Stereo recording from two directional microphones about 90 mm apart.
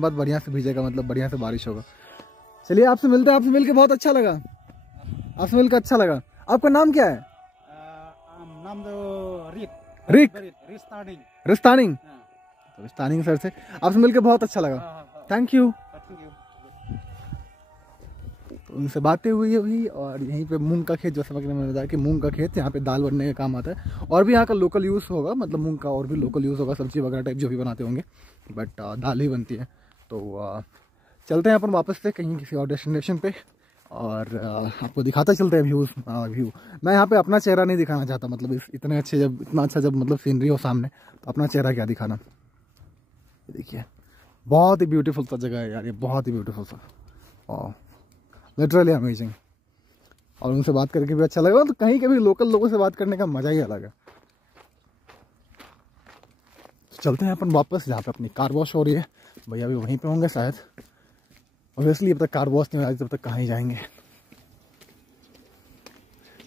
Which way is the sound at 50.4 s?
75° left (ahead or behind).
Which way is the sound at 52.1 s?
35° left (ahead or behind).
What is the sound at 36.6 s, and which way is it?
Speech, 45° left (ahead or behind).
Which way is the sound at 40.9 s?
35° left (ahead or behind).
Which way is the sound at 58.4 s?
75° left (ahead or behind).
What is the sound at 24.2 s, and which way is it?
Speech, 15° right (ahead or behind).